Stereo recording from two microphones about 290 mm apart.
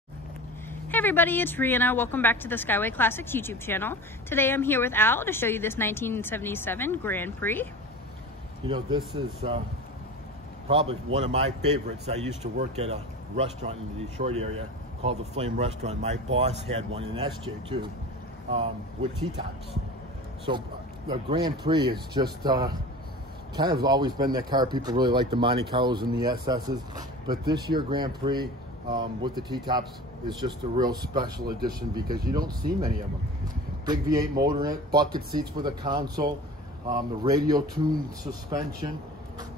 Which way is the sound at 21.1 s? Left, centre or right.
Centre.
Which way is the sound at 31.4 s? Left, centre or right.
Right.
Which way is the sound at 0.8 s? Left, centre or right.
Centre.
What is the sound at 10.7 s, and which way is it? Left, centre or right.
A man's voice, centre.